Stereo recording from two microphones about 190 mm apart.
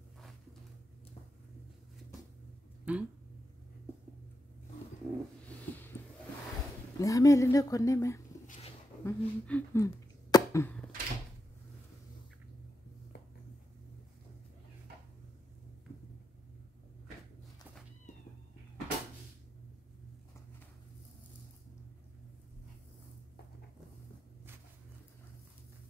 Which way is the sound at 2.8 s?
5° right (ahead or behind).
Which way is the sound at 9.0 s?
10° left (ahead or behind).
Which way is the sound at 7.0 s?
15° left (ahead or behind).